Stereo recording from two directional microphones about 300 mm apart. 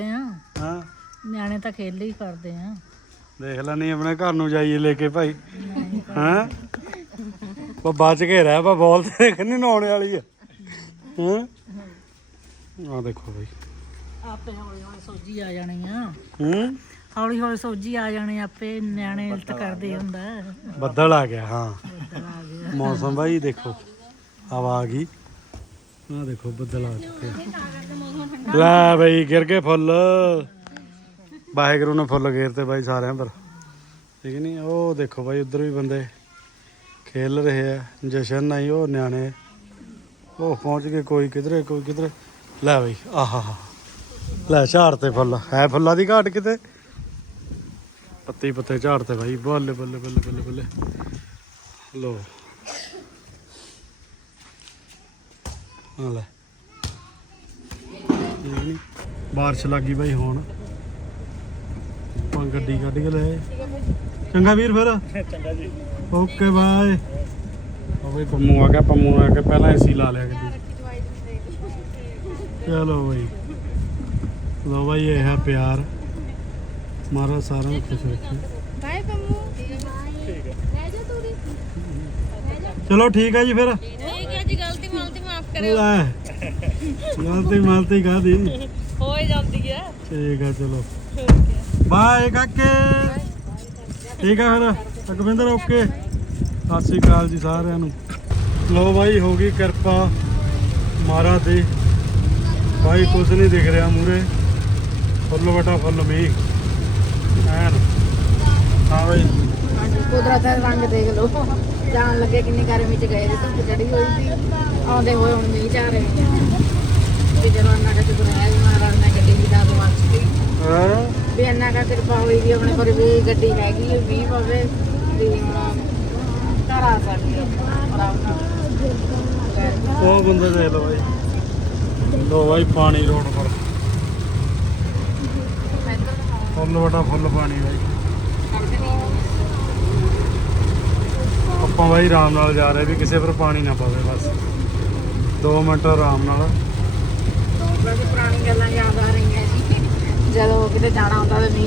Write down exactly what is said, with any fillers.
ਹਾਂ ਨਿਆਣੇ ਤਾਂ ਖੇਲ ਹੀ ਕਰਦੇ ਆ ਦੇਖ ਲੈ ਨਹੀਂ ਆਪਣੇ ਘਰ ਨੂੰ ਜਾਈਏ ਲੈ ਕੇ ਭਾਈ ਹਾਂ ਉਹ ਬਚ ਕੇ ਰਹਿ ਪਾ ਬੋਲ ਤੇ ਕਿੰਨੀ ਨਹਾਉਣ ਵਾਲੀ ਆ ਹਾਂ ਆ ਦੇਖੋ ਭਾਈ ਆਪੇ ਹੌਲੀ ਹੌਲੀ ਸੋਜੀ ਆ ਜਾਣੀ ਆ ਹੂੰ ਹੌਲੀ ਹੌਲੀ ਸੋਜੀ ਆ ਜਾਣੀ ਆਪੇ ਨਿਆਣੇ ਇਲਤ ਕਰਦੇ ਹੁੰਦਾ ਬੱਦਲ ਆ ਗਿਆ ਹਾਂ ਬੱਦਲ ਆ ਗਿਆ ਮੌਸਮ ਭਾਈ ਦੇਖੋ ਹਵਾ ਆ ਗਈ ਆ ਦੇਖੋ ਬੱਦਲ ਆ ਚੁੱਕੇ ਲੈ ਬਈ ਗਿਰ ਗਏ ਫੁੱਲ ਵਾਹਿਗੁਰੂ ਨੇ ਫੁੱਲ ਗੇਰ ਤੇ ਬਾਈ ਸਾਰਿਆਂ ਪਰ ਠੀਕ ਨਹੀਂ ਉਹ ਦੇਖੋ ਬਾਈ ਉੱਧਰ ਵੀ ਬੰਦੇ ਖੇਲ ਰਹੇ ਆ ਜਸ਼ਨ ਨਹੀਂ ਉਹ ਨਿਆਣੇ ਉਹ ਪਹੁੰਚ ਗਏ ਕੋਈ ਕਿਧਰੇ ਕੋਈ ਕਿਧਰੇ ਲੈ ਬਈ ਆਹਾ ਲੈ ਝਾੜ ਤੇ ਫੁੱਲ ਹੈ ਫੁੱਲਾਂ ਦੀ ਘਾਟ ਕਿਤੇ ਪੱਤੀ ਪੱਤੇ ਝਾੜ ਤੇ ਬਾਈ ਬੱਲੇ ਬੱਲੇ ਬੱਲੇ ਬੱਲੇ ਬੱਲੇ ਲੋ ਆ ਲੈ ਬਾਰਿਸ਼ ਲੱਗੀ ਬਾਈ ਹੁਣ ਗੱਡੀ ਕੱਢ ਕੇ ਲੈ ਚੰਗਾ ਵੀਰ ਫਿਰ ਚੰਗਾ ਜੀ ਓਕੇ ਬਾਏ ਉਹ ਬਈ ਪੰਮੂ ਆ ਗਿਆ ਪੰਮੂ ਆ ਕੇ ਪਹਿਲਾਂ ਏਸੀ ਲਾ ਲਿਆ ਗੱਡੀ ਚਲੋ ਬਾਈ ਲੋ ਬਾਈ ਇਹ ਹੈ ਪਿਆਰ ਮਾਰਾ ਸਾਰਿਆਂ ਨੂੰ ਖੁਸ਼ ਰੱਖੇ ਬਾਏ ਪੰਮੂ ਠੀਕ ਹੈ ਲੈ ਜਾ ਤੂੰ ਵੀ ਚਲੋ ਠੀਕ ਹੈ ਜੀ ਫਿਰ ਠੀਕ ਹੈ ਜੀ ਗਲਤੀ ਮਾਲਤੀ ਮਾਫ ਕਰਿਓ ਗਲਤੀ ਮਾਲਤੀ ਕਾਹਦੀ ਹੋ ਹੀ ਜਾਂਦੀ ਹੈ ਠੀਕ ਹੈ ਚਲੋ ਬਾਏ ਕਾਕੇ ਠੀਕ ਹੈ ਫਿਰ ਅਕਵਿੰਦਰ ਓਕੇ ਸਤਿ ਸ਼੍ਰੀ ਅਕਾਲ ਜੀ ਸਾਰਿਆਂ ਨੂੰ ਲੋ ਬਾਈ ਹੋ ਗਈ ਕਿਰਪਾ ਮਹਾਰਾਜ ਦੀ ਬਾਈ ਕੁਛ ਨਹੀਂ ਦਿਖ ਰਿਹਾ ਮੂਰੇ ਫੁੱਲ ਵਟਾ ਫੁੱਲ ਮੀਂਹ ਐਨ ਹਾਂ ਬਾਈ ਕੁਦਰਤ ਦਾ ਰੰਗ ਦੇਖ ਲਓ ਜਾਣ ਲੱਗੇ ਕਿੰਨੀ ਗਰਮੀ ਚ ਗਏ ਧੁੱਪ ਚੜੀ ਹੋਈ ਸੀ ਆਉਂਦੇ ਹੋਏ ਹੁਣ ਮੀਂਹ ਚਾ ਰਹੇ ਵੀ ਜਦੋਂ ਇੰਨਾ ਕੁ ਸ਼ੁਕਰ ਹੈ ਮਹਾਰਾਜ ਨੇ ਗੱਡੀ ਦੀ ਦਾਤ ਬਖਸ਼ ਦਿੱਤੀ ਵੀ ਇੰਨਾ ਕੁ ਕਿਰਪਾ ਹੋਈ ਵੀ ਆਪਣੇ ਕੋਲ ਵੀ ਗੱਡੀ ਹੈਗੀ ਮੀਂਹ ਪਵੇ ਵੀ ਘਰ ਆ ਸਕਦੀ ਆਰਾਮ ਨਾਲ ਉਹ ਬੰਦੇ ਦੇਖ ਲਓ ਬਾਈ ਲੋ ਬਾਈ ਪਾਣੀ ਰੋਡ ਪਰ ਫੁੱਲ ਵਟਾ ਫੁੱਲ ਪਾਣੀ ਬਾਈ ਆਪਾਂ ਬਾਈ ਆਰਾਮ ਨਾਲ ਜਾ ਰਹੇ ਵੀ ਕਿਸੇ ਪਰ ਪਾਣੀ ਨਾ ਪਵੇ ਬਸ ਦੋ ਮਿੰਟ ਆਰਾਮ ਨਾਲ ਪੁਰਾਣੀ ਗੱਲਾਂ ਯਾਦ ਆ ਰਹੀਆਂ ਜੀ ਜਦੋਂ ਕਿਤੇ ਜਾਣਾ ਹੁੰਦਾ ਤਾਂ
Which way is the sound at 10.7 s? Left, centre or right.
Centre.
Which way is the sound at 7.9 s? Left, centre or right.
Centre.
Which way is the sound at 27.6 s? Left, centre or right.
Right.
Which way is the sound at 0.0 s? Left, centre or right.
Centre.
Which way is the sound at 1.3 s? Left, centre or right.
Centre.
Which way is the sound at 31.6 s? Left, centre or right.
Centre.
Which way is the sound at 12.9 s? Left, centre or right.
Centre.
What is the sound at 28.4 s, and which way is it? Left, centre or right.
Speech, centre.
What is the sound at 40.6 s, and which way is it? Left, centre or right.
Speech, centre.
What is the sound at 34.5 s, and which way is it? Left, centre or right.
Speech, centre.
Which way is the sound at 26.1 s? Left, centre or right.
Centre.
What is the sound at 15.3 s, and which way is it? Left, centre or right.
Speech, left.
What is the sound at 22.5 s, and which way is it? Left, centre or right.
Speech, centre.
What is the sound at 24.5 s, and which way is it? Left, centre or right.
Speech, centre.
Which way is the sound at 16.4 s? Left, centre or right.
Centre.